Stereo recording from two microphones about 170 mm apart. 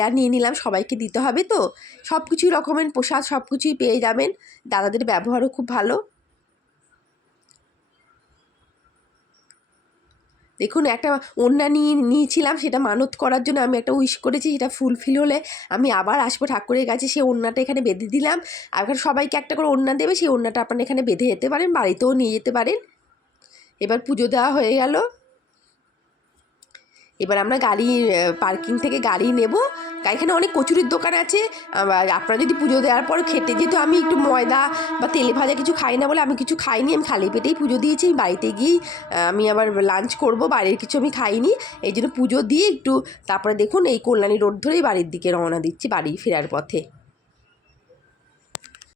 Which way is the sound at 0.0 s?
20° left (ahead or behind).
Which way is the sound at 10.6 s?
15° left (ahead or behind).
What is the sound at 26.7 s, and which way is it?
Speech, 20° left (ahead or behind).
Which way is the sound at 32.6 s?
20° left (ahead or behind).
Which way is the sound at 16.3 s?
20° left (ahead or behind).